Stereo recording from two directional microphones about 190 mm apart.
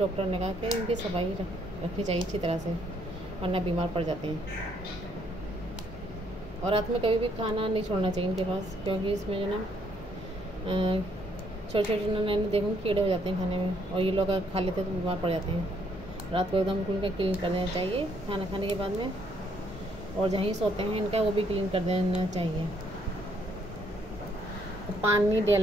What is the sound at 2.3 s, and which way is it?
Speech, 30° right (ahead or behind).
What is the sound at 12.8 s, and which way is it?
Speech, 30° right (ahead or behind).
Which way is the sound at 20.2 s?
30° right (ahead or behind).